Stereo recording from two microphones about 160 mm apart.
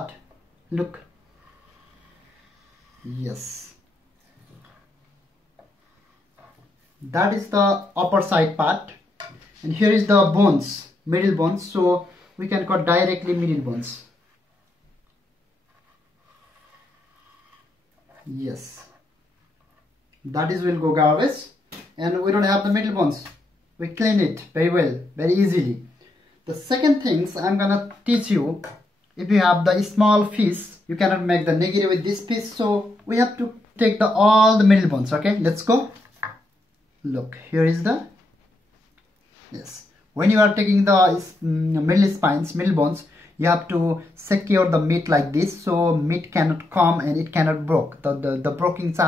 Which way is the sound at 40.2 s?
15° right (ahead or behind).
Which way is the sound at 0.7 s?
10° right (ahead or behind).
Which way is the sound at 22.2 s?
25° right (ahead or behind).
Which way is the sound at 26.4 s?
30° right (ahead or behind).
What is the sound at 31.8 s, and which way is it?
Speech, 25° right (ahead or behind).